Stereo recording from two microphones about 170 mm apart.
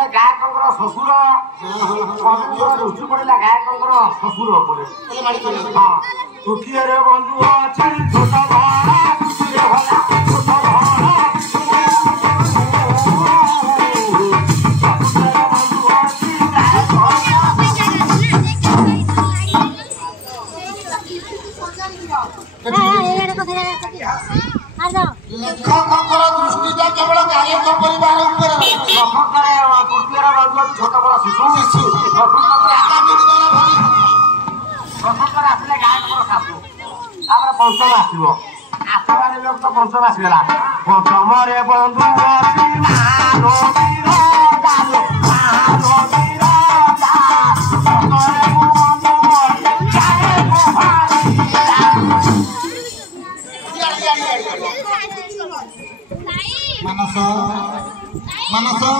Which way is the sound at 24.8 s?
20° right (ahead or behind).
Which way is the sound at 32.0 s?
20° right (ahead or behind).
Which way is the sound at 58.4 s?
35° right (ahead or behind).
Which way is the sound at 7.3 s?
35° right (ahead or behind).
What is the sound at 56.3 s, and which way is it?
Children playing, 40° right (ahead or behind).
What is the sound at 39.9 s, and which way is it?
Music, 30° right (ahead or behind).